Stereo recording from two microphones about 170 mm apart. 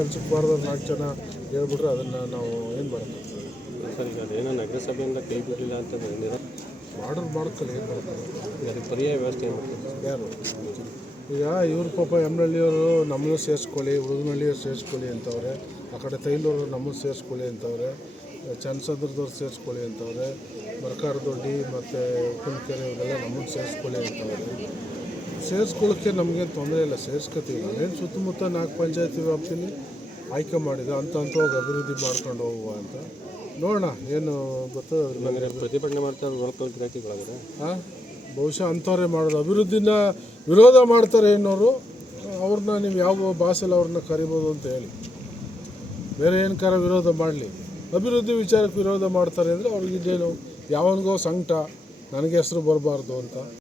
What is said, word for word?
ಚಿಕ್ಕವಾರದಲ್ಲಿ ನಾಲ್ಕು ಜನ ಹೇಳ್ಬಿಟ್ರೆ ಅದನ್ನು ನಾವು ಏನು ಮಾಡೋಕ್ಕಾಗ್ತದೆ ಸರ್? ಈಗ ಅದೇನೋ ನಗರಸಭೆಯಿಂದ ಕೈ ಬಿಡಲಿಲ್ಲ ಅಂತ ಮಾಡೋದು ಮಾಡೋಕ್ಕಲ್ಲ ಏನು ಮಾಡ್ತಾರೆ? ಅದಕ್ಕೆ ಪರ್ಯಾಯ ವ್ಯವಸ್ಥೆ ಏನು ಮಾಡ್ತಾರೆ ಯಾರು? ಈಗ ಇವ್ರ ಪಾಪ ಎಮ್ನಳ್ಳಿಯವರು ನಮ್ಮನ್ನು ಸೇರಿಸ್ಕೊಳ್ಳಿ, ಹುಡುಗನಹಳ್ಳಿಯವ್ರು ಸೇರಿಸ್ಕೊಳ್ಳಿ ಅಂತವ್ರೆ, ಆ ಕಡೆ ತೈಲೂರು ನಮ್ಮನ್ನು ಸೇರಿಸ್ಕೊಳ್ಳಿ ಅಂತವ್ರೆ, ಚನ್ನಸಂದ್ರದವ್ರು ಸೇರಿಸ್ಕೊಳ್ಳಿ ಅಂತವ್ರೆ, ಮರಕಾರದೊಡ್ಡಿ ಮತ್ತು ಉಪ್ಪಿನಕೆರೆ ಇವರೆಲ್ಲ ನಮ್ಮನ್ನು ಸೇರಿಸ್ಕೊಳ್ಳಿ ಅಂತವ್ರೆ. ಸೇರಿಸ್ಕೊಳ್ಳೋಕ್ಕೆ ನಮಗೇನು ತೊಂದರೆ ಇಲ್ಲ, ಸೇರಿಸ್ಕೊತೀವಿ. ನಾವೇನು ಸುತ್ತಮುತ್ತ ನಾಲ್ಕು ಪಂಚಾಯತಿ ವ್ಯಾಪ್ತಿಲಿ ಆಯ್ಕೆ ಮಾಡಿದ ಅಂತ ಹಂತವಾಗಿ ಅಭಿವೃದ್ಧಿ ಮಾಡ್ಕೊಂಡು ಹೋಗುವ ಅಂತ ನೋಡೋಣ ಏನು ಗೊತ್ತೋ ಅದ್ರ ಮೇಲೆ ಪ್ರತಿಭಟನೆ ಮಾಡ್ತಾರೆ ಗಿರಾಕಿಗಳಾದ್ರೆ. ಹಾಂ, ಬಹುಶಃ ಅಂಥವ್ರೆ ಮಾಡೋದು. ಅಭಿವೃದ್ಧಿನ ವಿರೋಧ ಮಾಡ್ತಾರೆ ಅನ್ನೋರು ಅವ್ರನ್ನ ನೀವು ಯಾವ ಭಾಷೆಯಲ್ಲಿ ಅವ್ರನ್ನ ಕರಿಬೋದು ಅಂತ ಹೇಳಿ, ಬೇರೆ ಏನಕ್ಕಾರ ವಿರೋಧ ಮಾಡಲಿ. ಅಭಿವೃದ್ಧಿ ವಿಚಾರಕ್ಕೆ ವಿರೋಧ ಮಾಡ್ತಾರೆ ಅಂದರೆ ಅವ್ರಿಗೆ ಇದೇನು ಯಾವನಿಗೋ ಸಂಕಟ, ನನಗೆ ಹೆಸರು ಬರಬಾರ್ದು ಅಂತ.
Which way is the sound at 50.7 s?
5° left (ahead or behind).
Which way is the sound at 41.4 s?
10° left (ahead or behind).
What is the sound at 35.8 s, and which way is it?
A man's voice, 40° left (ahead or behind).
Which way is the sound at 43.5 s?
5° left (ahead or behind).